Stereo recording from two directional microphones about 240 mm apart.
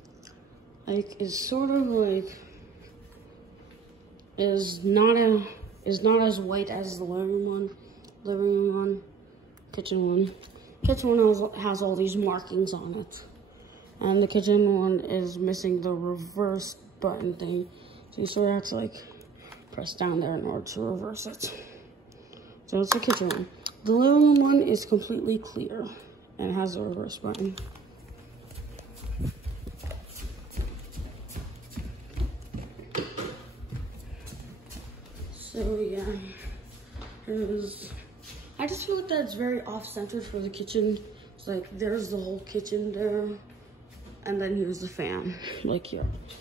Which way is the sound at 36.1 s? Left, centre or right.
Centre.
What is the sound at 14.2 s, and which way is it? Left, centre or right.
A woman's voice, centre.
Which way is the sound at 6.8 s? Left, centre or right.
Centre.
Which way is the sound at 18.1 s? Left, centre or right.
Right.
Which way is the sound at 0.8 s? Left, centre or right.
Centre.